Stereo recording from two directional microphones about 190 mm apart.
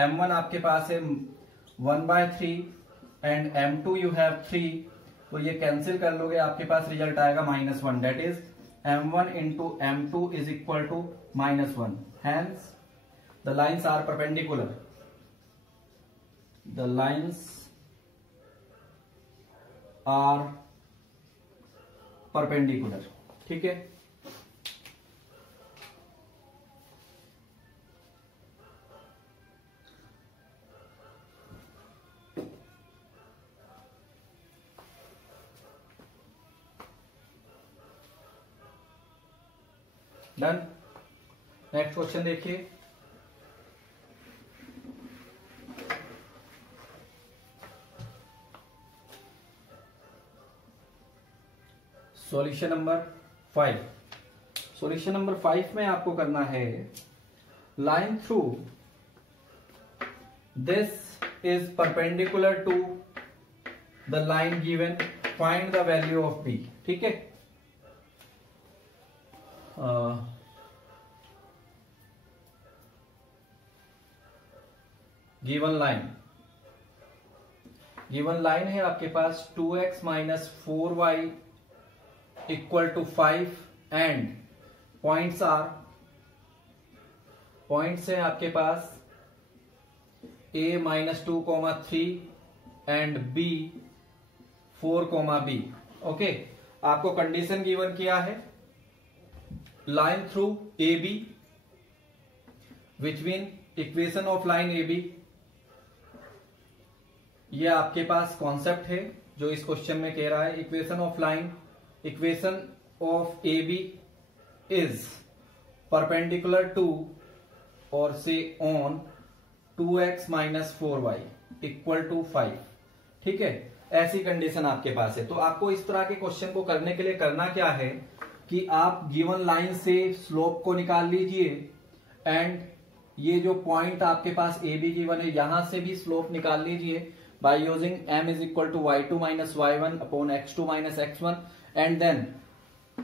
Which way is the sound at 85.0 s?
25° right (ahead or behind).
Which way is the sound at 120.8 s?
25° right (ahead or behind).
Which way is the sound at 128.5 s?
20° right (ahead or behind).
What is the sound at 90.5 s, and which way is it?
Speech, 15° right (ahead or behind).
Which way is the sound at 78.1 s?
25° right (ahead or behind).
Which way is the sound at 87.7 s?
25° right (ahead or behind).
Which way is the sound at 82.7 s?
15° right (ahead or behind).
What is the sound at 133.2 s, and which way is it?
Speech, 15° right (ahead or behind).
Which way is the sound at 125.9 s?
25° right (ahead or behind).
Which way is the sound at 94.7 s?
20° right (ahead or behind).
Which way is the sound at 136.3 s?
25° right (ahead or behind).